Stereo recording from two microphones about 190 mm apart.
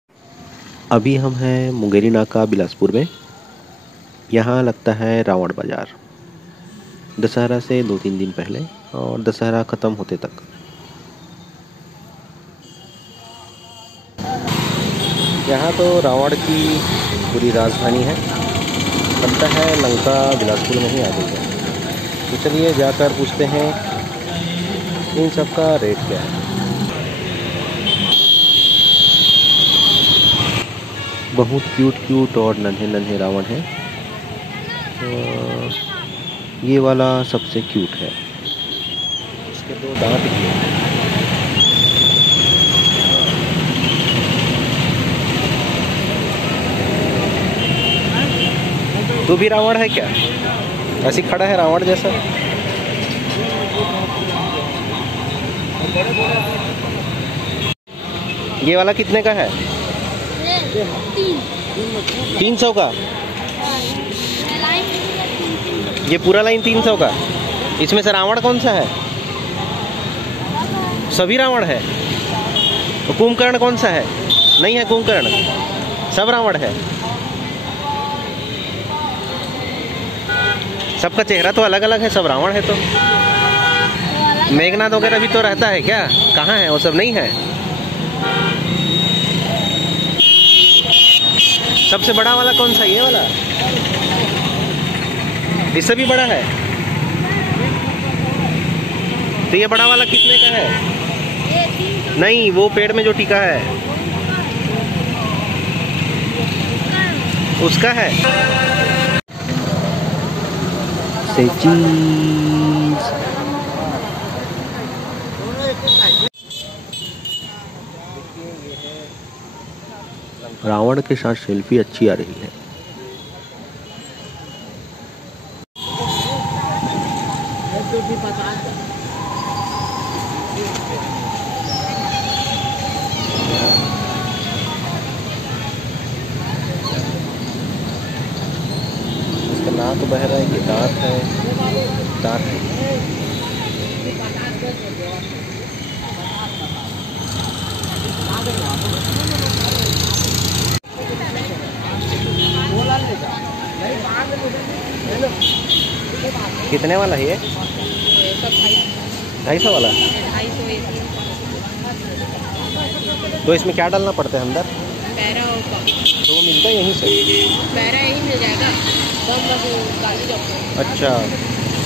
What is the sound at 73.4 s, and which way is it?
Speech, 5° right (ahead or behind).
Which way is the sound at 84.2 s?
45° left (ahead or behind).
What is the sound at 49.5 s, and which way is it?
Speech, centre (ahead or behind).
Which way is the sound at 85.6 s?
10° right (ahead or behind).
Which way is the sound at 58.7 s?
15° right (ahead or behind).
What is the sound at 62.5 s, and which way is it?
Speech, 30° right (ahead or behind).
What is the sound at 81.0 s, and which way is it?
Speech, 10° right (ahead or behind).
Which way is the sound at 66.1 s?
5° left (ahead or behind).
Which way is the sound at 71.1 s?
10° left (ahead or behind).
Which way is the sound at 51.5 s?
Centre (ahead or behind).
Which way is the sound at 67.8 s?
15° right (ahead or behind).